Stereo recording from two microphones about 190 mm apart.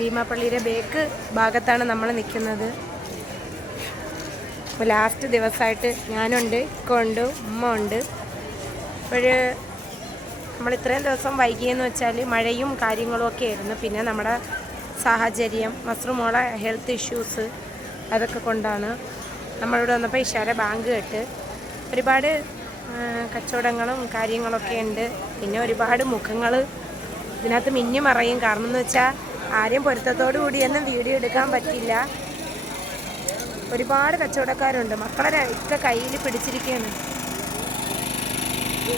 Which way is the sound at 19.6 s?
5° left (ahead or behind).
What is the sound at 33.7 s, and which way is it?
Speech, 15° right (ahead or behind).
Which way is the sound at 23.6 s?
5° right (ahead or behind).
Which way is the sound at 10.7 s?
5° left (ahead or behind).